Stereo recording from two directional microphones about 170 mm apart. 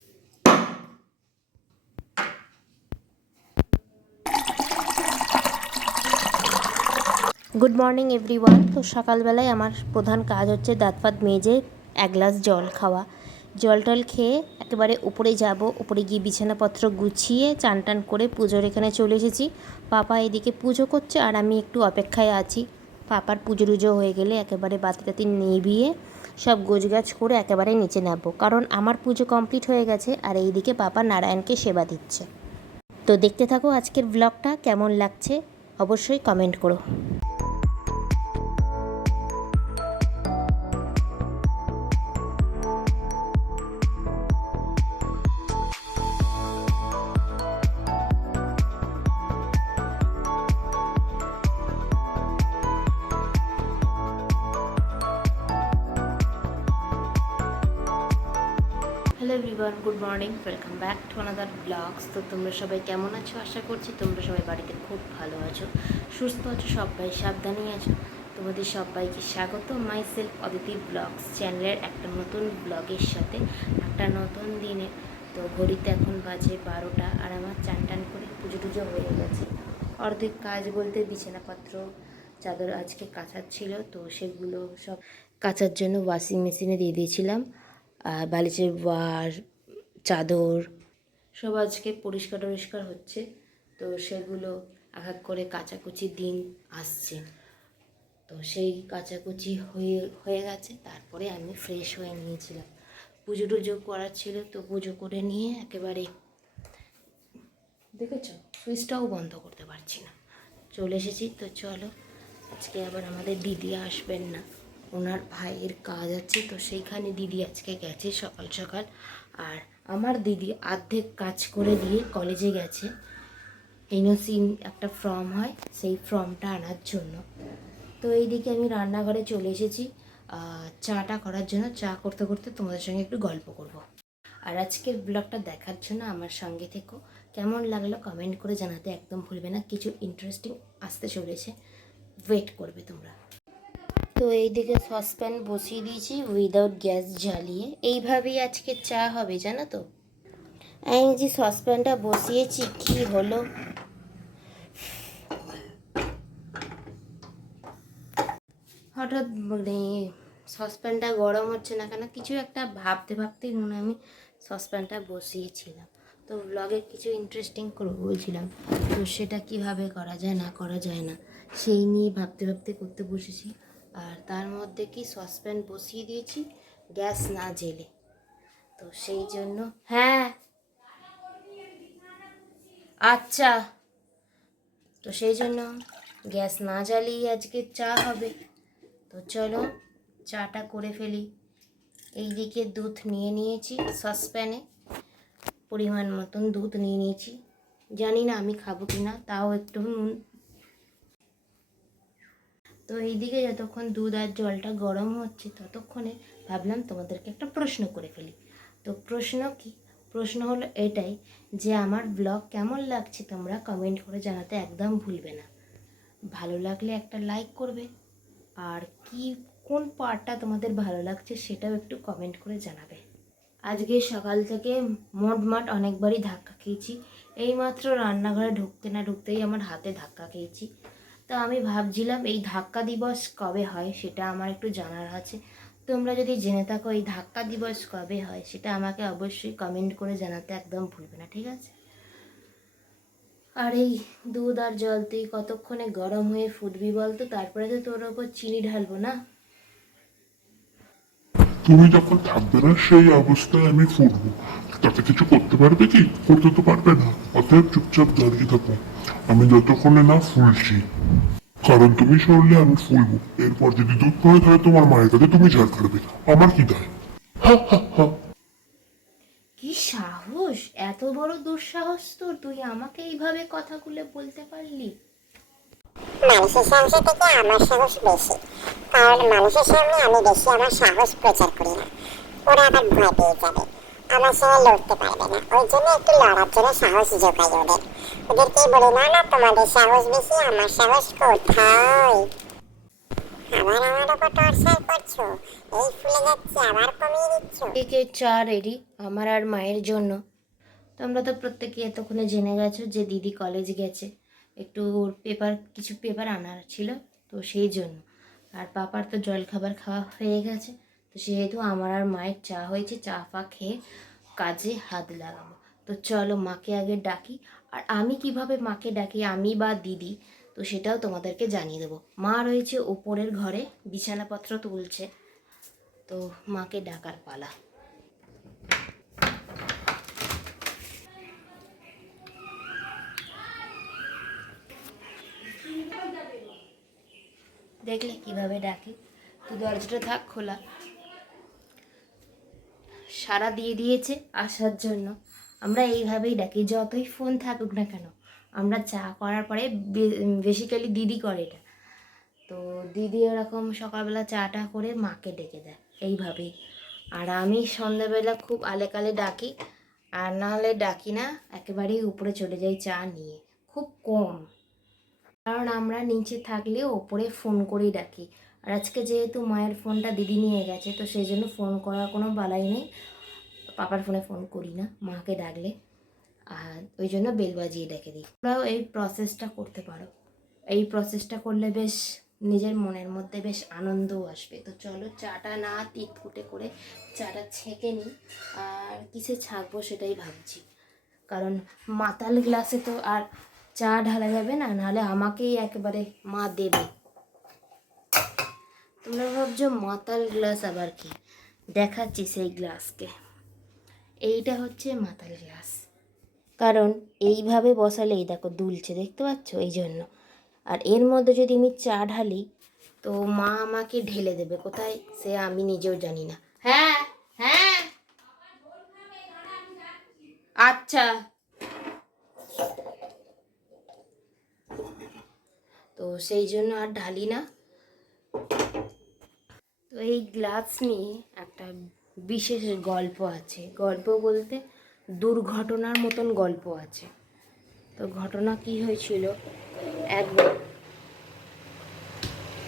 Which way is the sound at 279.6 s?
25° right (ahead or behind).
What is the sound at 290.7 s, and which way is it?
A man's voice, 25° right (ahead or behind).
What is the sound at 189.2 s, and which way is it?
Speech, centre (ahead or behind).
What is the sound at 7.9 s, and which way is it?
A woman's voice, 25° right (ahead or behind).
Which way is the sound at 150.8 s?
5° right (ahead or behind).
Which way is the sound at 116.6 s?
15° left (ahead or behind).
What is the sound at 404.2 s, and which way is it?
A woman's voice, centre (ahead or behind).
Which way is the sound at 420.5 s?
Centre (ahead or behind).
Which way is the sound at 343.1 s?
Centre (ahead or behind).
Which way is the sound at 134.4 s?
10° left (ahead or behind).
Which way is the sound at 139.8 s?
10° left (ahead or behind).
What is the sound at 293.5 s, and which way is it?
A man's voice, 30° right (ahead or behind).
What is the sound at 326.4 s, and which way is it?
A woman's voice, centre (ahead or behind).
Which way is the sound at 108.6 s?
10° left (ahead or behind).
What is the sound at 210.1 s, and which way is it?
A child's voice, 5° left (ahead or behind).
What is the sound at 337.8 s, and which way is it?
A woman's voice, 5° left (ahead or behind).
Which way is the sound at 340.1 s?
Centre (ahead or behind).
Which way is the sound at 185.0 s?
5° left (ahead or behind).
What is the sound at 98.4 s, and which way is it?
Speech, 5° left (ahead or behind).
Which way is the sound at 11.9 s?
40° right (ahead or behind).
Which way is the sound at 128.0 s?
10° left (ahead or behind).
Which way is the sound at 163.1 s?
5° left (ahead or behind).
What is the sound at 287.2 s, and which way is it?
A man's voice, 35° right (ahead or behind).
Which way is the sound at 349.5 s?
10° left (ahead or behind).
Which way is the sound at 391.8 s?
10° right (ahead or behind).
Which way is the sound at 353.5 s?
10° left (ahead or behind).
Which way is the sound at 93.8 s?
10° left (ahead or behind).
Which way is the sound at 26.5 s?
15° right (ahead or behind).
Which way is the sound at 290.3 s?
15° right (ahead or behind).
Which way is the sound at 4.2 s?
5° left (ahead or behind).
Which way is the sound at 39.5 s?
Centre (ahead or behind).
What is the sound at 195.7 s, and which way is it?
A woman's voice, 10° left (ahead or behind).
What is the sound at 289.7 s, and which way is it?
A man's voice, 25° right (ahead or behind).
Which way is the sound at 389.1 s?
10° left (ahead or behind).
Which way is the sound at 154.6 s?
Centre (ahead or behind).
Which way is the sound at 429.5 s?
5° left (ahead or behind).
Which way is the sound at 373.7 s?
10° left (ahead or behind).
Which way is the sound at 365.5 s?
5° left (ahead or behind).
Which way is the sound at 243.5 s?
15° left (ahead or behind).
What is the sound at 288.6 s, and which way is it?
Speech, 15° right (ahead or behind).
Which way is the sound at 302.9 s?
10° left (ahead or behind).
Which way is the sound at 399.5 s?
Centre (ahead or behind).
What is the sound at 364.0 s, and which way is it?
A woman's voice, 5° left (ahead or behind).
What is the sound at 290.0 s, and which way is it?
A woman's voice, 5° left (ahead or behind).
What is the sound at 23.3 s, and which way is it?
A woman's voice, 30° right (ahead or behind).